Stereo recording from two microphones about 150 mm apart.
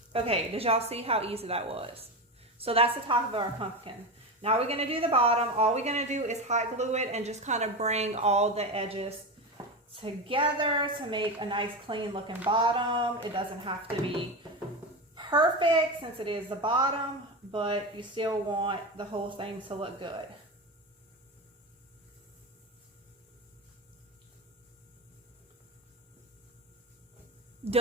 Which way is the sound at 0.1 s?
40° right (ahead or behind).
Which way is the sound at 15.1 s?
30° right (ahead or behind).